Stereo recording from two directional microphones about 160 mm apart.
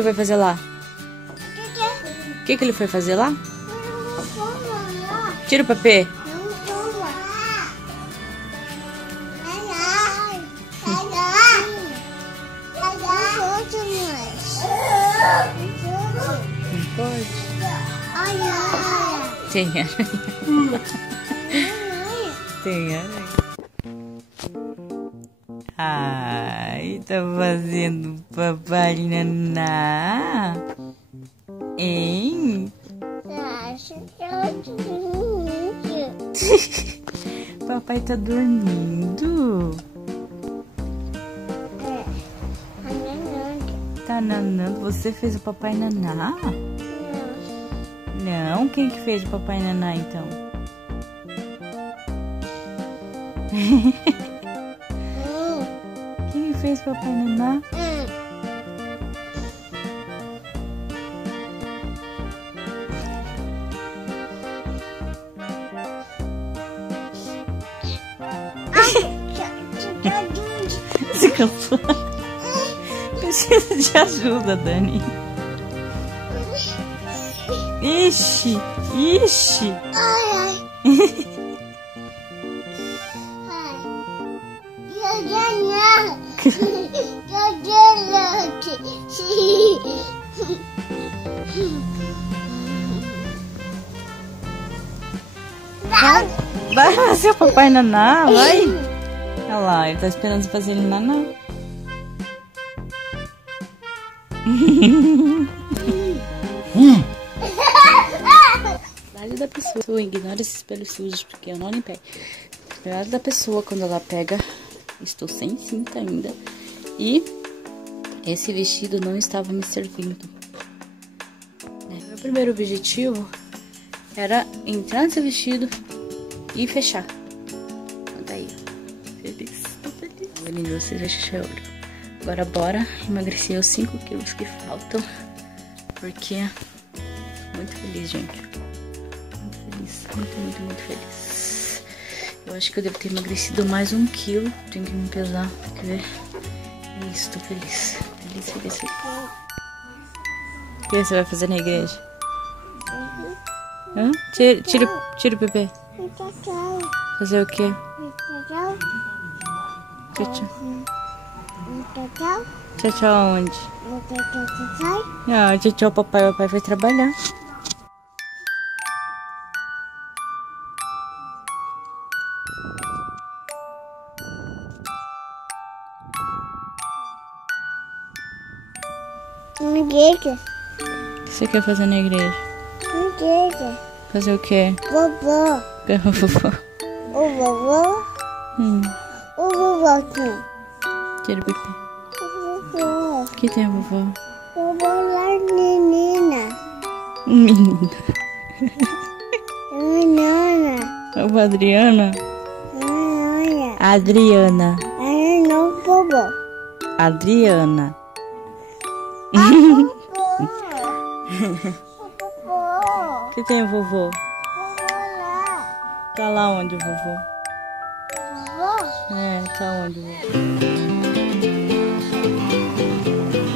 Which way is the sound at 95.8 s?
5° right (ahead or behind).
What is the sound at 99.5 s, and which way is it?
Speech, 15° right (ahead or behind).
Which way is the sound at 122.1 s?
Centre (ahead or behind).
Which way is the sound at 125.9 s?
Centre (ahead or behind).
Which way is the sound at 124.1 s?
15° right (ahead or behind).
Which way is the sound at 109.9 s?
30° right (ahead or behind).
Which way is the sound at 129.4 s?
Centre (ahead or behind).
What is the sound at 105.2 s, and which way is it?
Music, centre (ahead or behind).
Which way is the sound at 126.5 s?
25° right (ahead or behind).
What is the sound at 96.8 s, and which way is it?
Speech, 10° right (ahead or behind).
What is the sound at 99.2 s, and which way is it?
Music, centre (ahead or behind).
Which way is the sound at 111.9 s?
20° right (ahead or behind).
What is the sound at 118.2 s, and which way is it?
Speech, 25° right (ahead or behind).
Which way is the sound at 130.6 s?
10° right (ahead or behind).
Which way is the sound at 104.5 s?
45° right (ahead or behind).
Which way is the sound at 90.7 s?
Centre (ahead or behind).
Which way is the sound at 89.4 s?
10° right (ahead or behind).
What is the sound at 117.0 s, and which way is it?
Speech, 25° right (ahead or behind).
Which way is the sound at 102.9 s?
Centre (ahead or behind).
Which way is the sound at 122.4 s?
15° right (ahead or behind).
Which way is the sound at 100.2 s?
30° right (ahead or behind).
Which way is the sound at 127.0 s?
Centre (ahead or behind).